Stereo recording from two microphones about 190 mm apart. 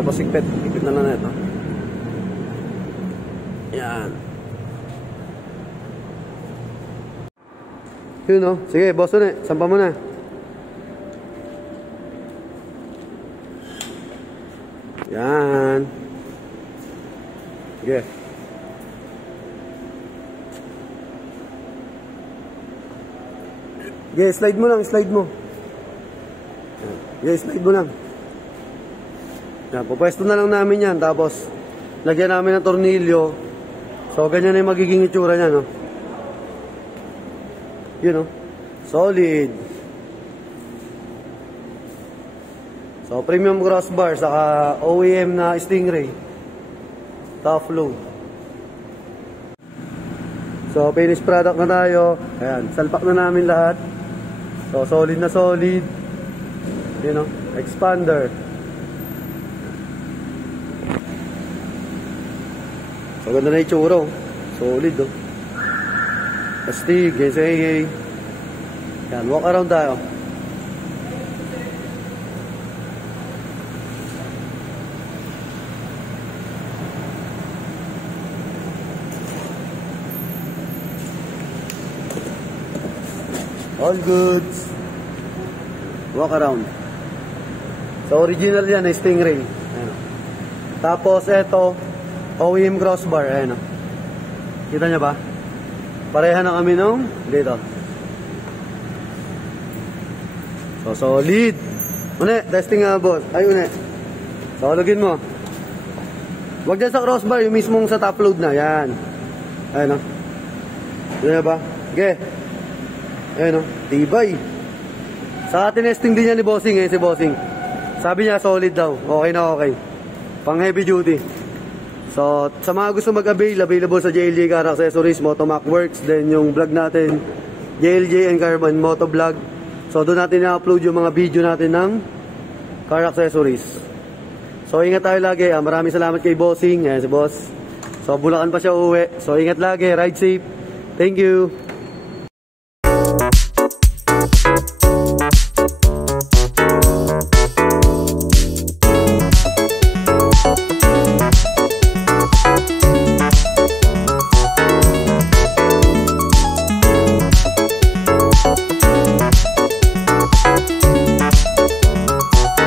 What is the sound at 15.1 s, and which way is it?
A man's voice, 5° right (ahead or behind).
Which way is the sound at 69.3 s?
Centre (ahead or behind).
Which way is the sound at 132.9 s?
5° left (ahead or behind).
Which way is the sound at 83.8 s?
20° right (ahead or behind).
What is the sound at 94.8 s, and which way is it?
A man's voice, centre (ahead or behind).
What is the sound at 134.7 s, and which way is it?
A man's voice, 5° left (ahead or behind).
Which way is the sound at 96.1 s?
Centre (ahead or behind).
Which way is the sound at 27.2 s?
15° left (ahead or behind).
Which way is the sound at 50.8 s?
10° left (ahead or behind).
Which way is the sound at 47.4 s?
Centre (ahead or behind).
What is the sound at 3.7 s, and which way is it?
A man's voice, 5° left (ahead or behind).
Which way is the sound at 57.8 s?
5° left (ahead or behind).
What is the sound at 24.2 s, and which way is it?
A man's voice, 15° left (ahead or behind).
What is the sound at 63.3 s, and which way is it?
Speech, centre (ahead or behind).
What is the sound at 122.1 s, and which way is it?
A man's voice, centre (ahead or behind).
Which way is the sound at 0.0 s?
Centre (ahead or behind).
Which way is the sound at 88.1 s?
10° right (ahead or behind).